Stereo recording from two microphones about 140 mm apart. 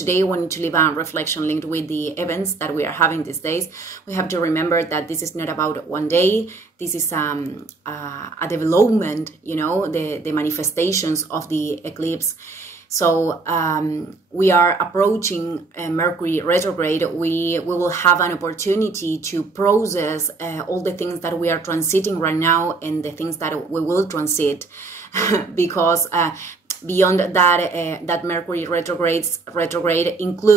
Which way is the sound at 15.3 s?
20° left (ahead or behind).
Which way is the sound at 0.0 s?
15° left (ahead or behind).